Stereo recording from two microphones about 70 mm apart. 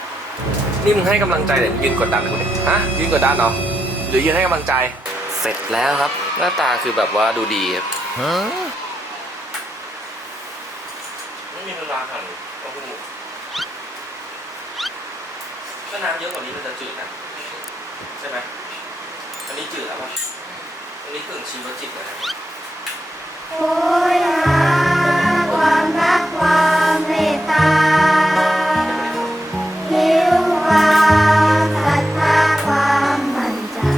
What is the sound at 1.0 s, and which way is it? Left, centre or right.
Speech, centre.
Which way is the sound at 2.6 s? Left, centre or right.
Right.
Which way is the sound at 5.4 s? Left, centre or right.
Centre.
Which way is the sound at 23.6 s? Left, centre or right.
Centre.